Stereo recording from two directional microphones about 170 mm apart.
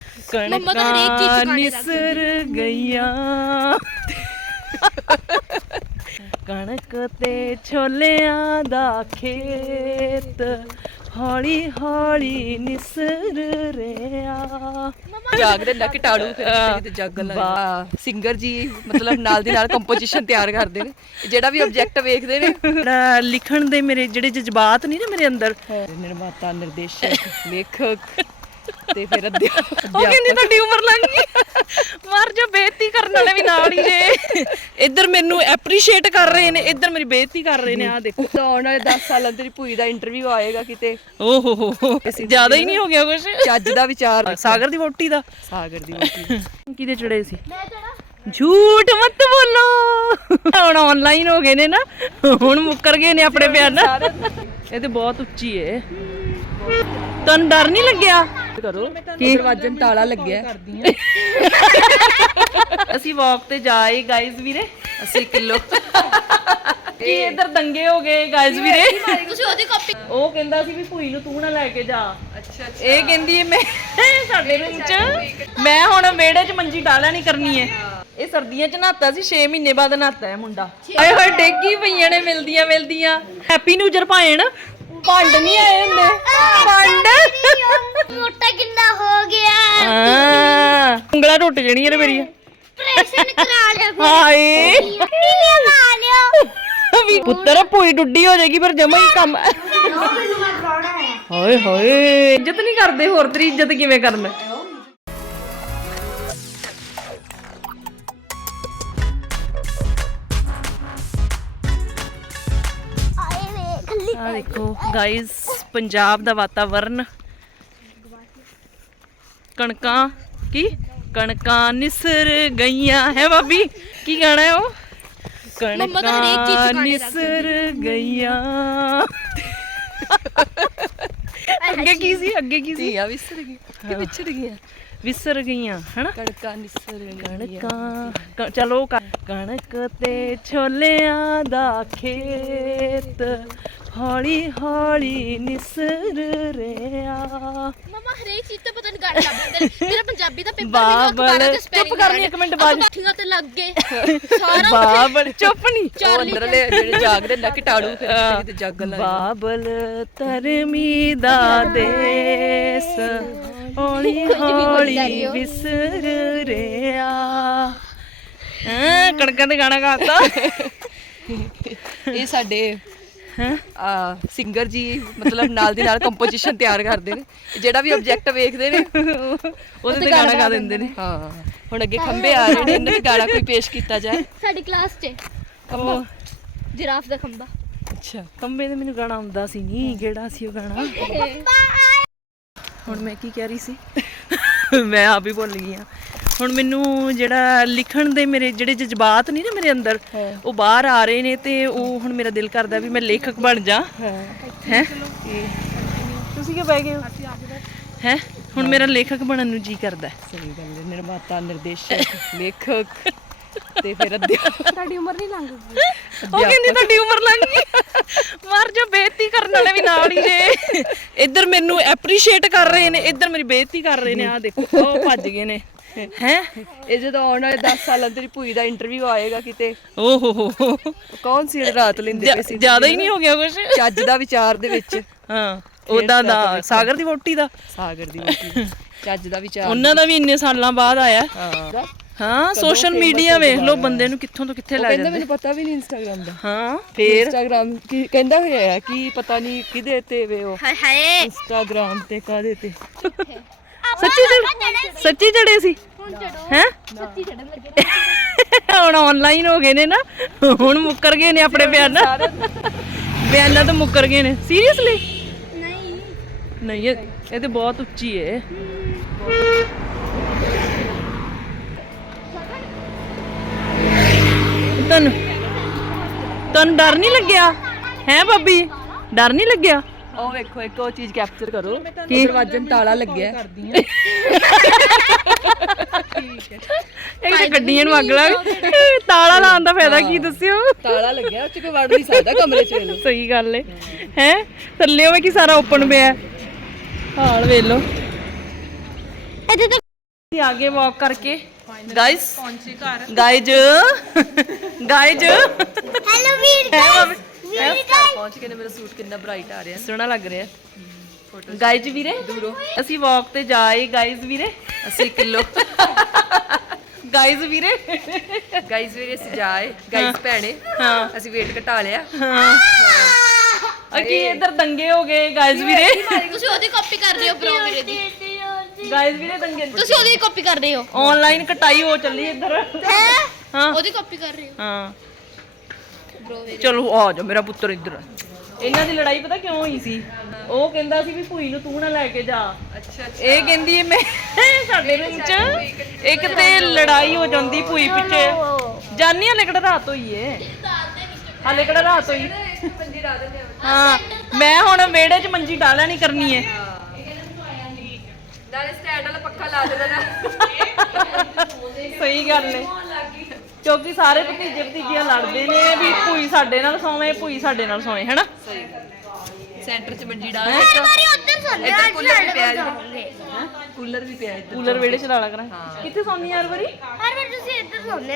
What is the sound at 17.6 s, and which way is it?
Speech, 20° right (ahead or behind).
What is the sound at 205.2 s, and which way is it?
Speech, 45° left (ahead or behind).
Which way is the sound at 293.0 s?
10° right (ahead or behind).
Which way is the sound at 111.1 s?
Centre (ahead or behind).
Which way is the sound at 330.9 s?
10° left (ahead or behind).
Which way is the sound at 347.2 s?
40° left (ahead or behind).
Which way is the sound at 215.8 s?
30° right (ahead or behind).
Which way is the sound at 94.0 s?
10° right (ahead or behind).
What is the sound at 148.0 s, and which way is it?
Speech, 90° right.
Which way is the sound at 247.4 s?
55° left (ahead or behind).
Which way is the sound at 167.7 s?
45° left (ahead or behind).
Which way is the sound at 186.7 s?
70° right (ahead or behind).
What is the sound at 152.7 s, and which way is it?
Speech, 75° right (ahead or behind).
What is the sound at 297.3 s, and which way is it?
Speech, 30° right (ahead or behind).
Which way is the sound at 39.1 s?
45° left (ahead or behind).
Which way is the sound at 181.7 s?
35° right (ahead or behind).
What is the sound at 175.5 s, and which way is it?
Speech, 25° right (ahead or behind).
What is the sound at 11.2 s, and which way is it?
Speech, 10° left (ahead or behind).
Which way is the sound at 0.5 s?
40° right (ahead or behind).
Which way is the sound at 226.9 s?
50° left (ahead or behind).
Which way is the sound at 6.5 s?
10° left (ahead or behind).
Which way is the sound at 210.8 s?
45° left (ahead or behind).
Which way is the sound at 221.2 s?
30° right (ahead or behind).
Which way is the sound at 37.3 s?
35° left (ahead or behind).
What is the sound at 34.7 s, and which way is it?
A man's voice, 30° right (ahead or behind).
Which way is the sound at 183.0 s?
40° right (ahead or behind).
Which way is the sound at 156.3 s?
20° right (ahead or behind).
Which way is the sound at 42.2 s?
25° right (ahead or behind).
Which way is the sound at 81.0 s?
5° right (ahead or behind).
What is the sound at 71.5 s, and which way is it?
A woman's voice, 15° left (ahead or behind).